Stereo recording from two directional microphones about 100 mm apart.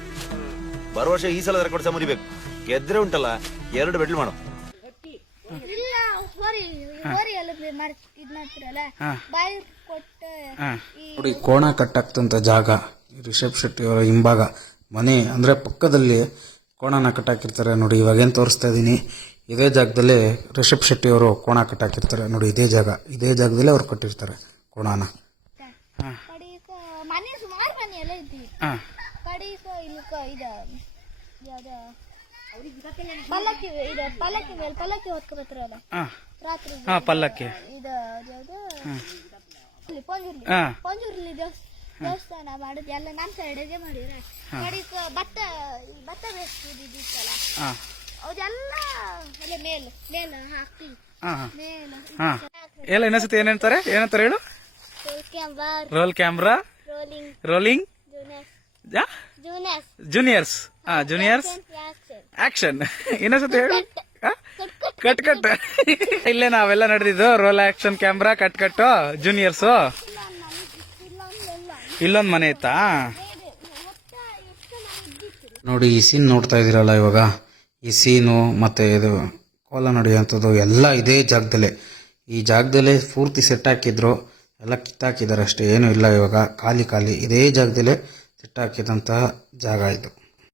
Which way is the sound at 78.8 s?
45° right (ahead or behind).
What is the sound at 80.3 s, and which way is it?
A man's voice, 50° right (ahead or behind).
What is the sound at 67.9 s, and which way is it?
Speech, centre (ahead or behind).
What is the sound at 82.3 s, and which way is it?
Speech, 40° right (ahead or behind).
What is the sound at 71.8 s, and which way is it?
Speech, 10° right (ahead or behind).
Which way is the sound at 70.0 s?
20° right (ahead or behind).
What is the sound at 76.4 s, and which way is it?
Speech, 50° right (ahead or behind).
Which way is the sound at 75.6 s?
60° right (ahead or behind).